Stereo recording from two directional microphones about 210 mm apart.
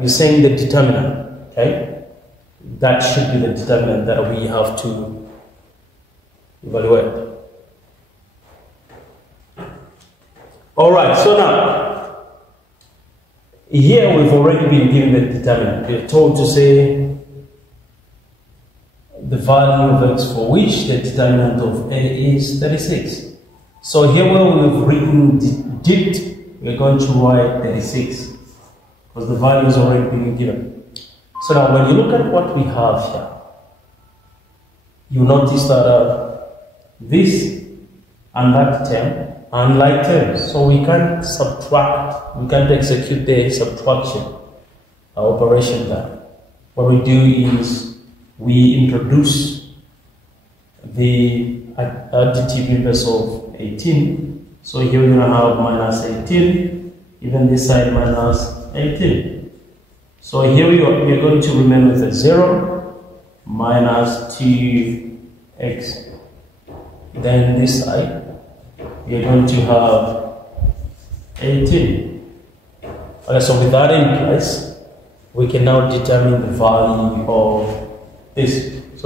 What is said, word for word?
You're saying the determinant, okay? That should be the determinant that we have to evaluate. All right, so now, here we've already been given the determinant. We're told to say the value of x for which the determinant of A is thirty-six. So here where we've written dipped, we're going to write thirty-six because the value is already been given. So now when you look at what we have here, you notice that uh, this and that term are unlike terms. So we can't subtract, we can't execute the subtraction uh, operation there. What we do is we introduce the additive inverse of eighteen. So here we're going to have minus eighteen, even this side minus eighteen. So here we are, we are going to remain with a zero minus two x. Then this side we are going to have eighteen. Okay, so with that in place, we can now determine the value of this.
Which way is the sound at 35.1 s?
15° left (ahead or behind).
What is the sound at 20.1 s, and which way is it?
A man's voice, 20° left (ahead or behind).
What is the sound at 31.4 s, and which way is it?
A man's voice, 20° left (ahead or behind).